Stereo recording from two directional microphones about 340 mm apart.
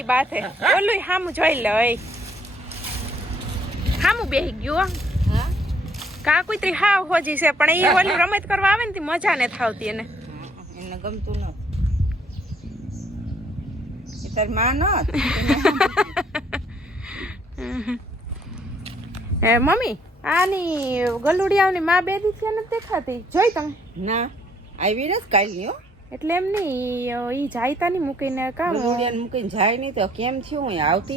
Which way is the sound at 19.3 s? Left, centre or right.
Centre.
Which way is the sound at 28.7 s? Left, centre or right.
Centre.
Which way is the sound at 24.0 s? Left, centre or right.
Centre.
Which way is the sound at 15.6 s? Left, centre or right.
Centre.